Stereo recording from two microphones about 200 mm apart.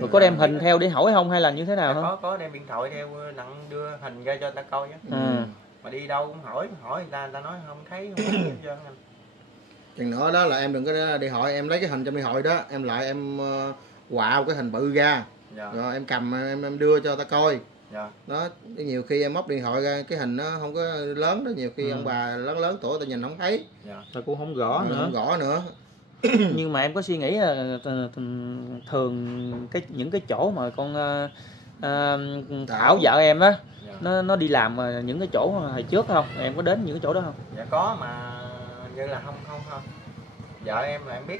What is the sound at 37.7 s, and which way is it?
Speech, 10° right (ahead or behind).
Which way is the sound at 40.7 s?
5° right (ahead or behind).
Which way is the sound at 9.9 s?
55° right (ahead or behind).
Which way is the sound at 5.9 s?
10° right (ahead or behind).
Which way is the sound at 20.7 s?
55° right (ahead or behind).